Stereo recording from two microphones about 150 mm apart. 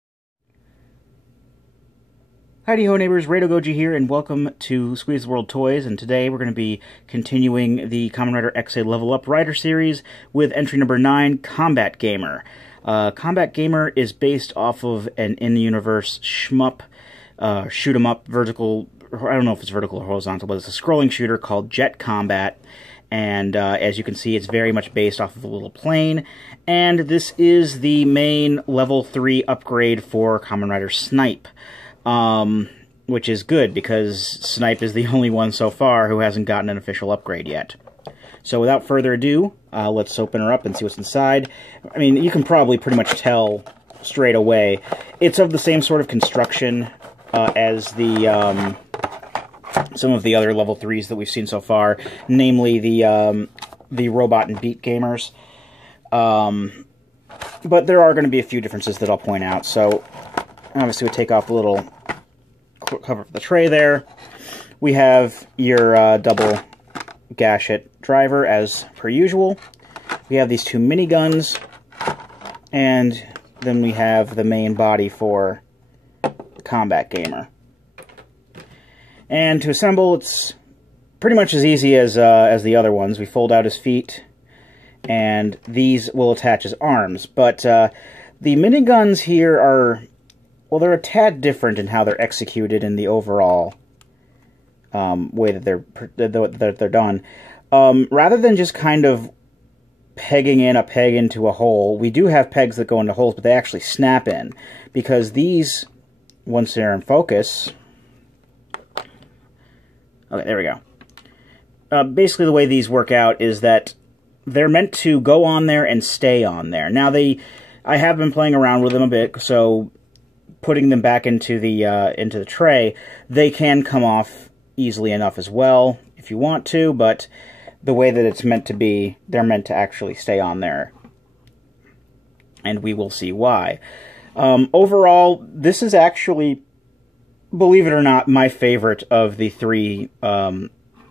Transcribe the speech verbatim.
Howdy ho neighbors, Raidogoji here, and welcome to Squeeze the World Toys, and today we're going to be continuing the Kamen Rider X A Level Up Rider series with entry number nine, Combat Gamer. Uh, Combat Gamer is based off of an in-the-universe shmup, uh, shoot-em-up, vertical, I don't know if it's vertical or horizontal, but it's a scrolling shooter called Jet Combat. And uh, as you can see, it's very much based off of a little plane. And this is the main level three upgrade for Kamen Rider Snipe. Um, which is good, because Snipe is the only one so far who hasn't gotten an official upgrade yet. So without further ado, uh, let's open her up and see what's inside. I mean, you can probably pretty much tell straight away. It's of the same sort of construction uh, as the... Um, some of the other level threes that we've seen so far, namely the um, the Robot and Beat Gamers. Um, but there are going to be a few differences that I'll point out. So, obviously, we take off the little cover of the tray there. We have your uh, double Gashit driver, as per usual. We have these two miniguns, and then we have the main body for Combat Gamer. And to assemble, it's pretty much as easy as uh, as the other ones. We fold out his feet, and these will attach as arms. But uh, the miniguns here are, well, they're a tad different in how they're executed in the overall um, way that they're that they're done. Um, rather than just kind of pegging in a peg into a hole, we do have pegs that go into holes, but they actually snap in, because these, once they're in focus. Okay, there we go. Uh, basically, the way these work out is that they're meant to go on there and stay on there. Now, they, I have been playing around with them a bit, so putting them back into the uh, into the tray, they can come off easily enough as well if you want to. But the way that it's meant to be, they're meant to actually stay on there, and we will see why. Um, overall, this is actually, believe it or not, my favorite of the three um,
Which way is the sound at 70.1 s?
20° left (ahead or behind).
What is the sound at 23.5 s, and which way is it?
Speech, 5° left (ahead or behind).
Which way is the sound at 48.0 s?
15° left (ahead or behind).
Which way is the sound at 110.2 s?
10° left (ahead or behind).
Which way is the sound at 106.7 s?
15° left (ahead or behind).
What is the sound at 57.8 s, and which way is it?
Speech, 20° left (ahead or behind).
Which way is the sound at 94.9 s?
15° left (ahead or behind).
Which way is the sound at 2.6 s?
10° left (ahead or behind).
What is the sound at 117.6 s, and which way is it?
Speech, 10° left (ahead or behind).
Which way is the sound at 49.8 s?
15° left (ahead or behind).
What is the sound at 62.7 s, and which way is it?
Speech, centre (ahead or behind).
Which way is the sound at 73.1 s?
20° left (ahead or behind).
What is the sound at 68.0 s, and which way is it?
Speech, 15° left (ahead or behind).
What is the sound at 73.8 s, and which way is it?
Speech, 20° left (ahead or behind).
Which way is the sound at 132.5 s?
10° left (ahead or behind).